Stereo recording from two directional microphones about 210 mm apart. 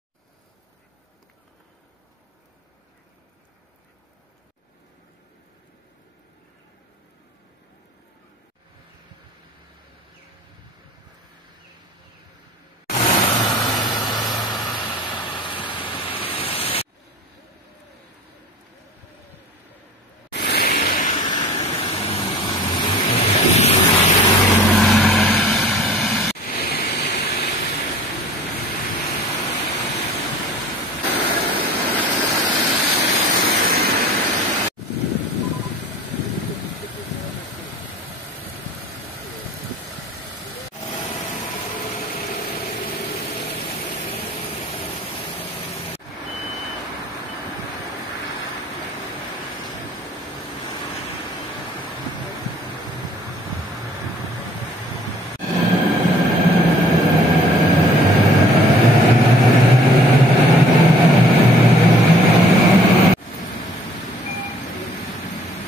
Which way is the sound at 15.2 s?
25° left (ahead or behind).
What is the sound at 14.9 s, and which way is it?
Vehicle, 20° left (ahead or behind).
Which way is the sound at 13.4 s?
20° left (ahead or behind).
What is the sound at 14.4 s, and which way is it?
Vehicle, centre (ahead or behind).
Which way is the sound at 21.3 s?
20° left (ahead or behind).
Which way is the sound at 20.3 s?
50° left (ahead or behind).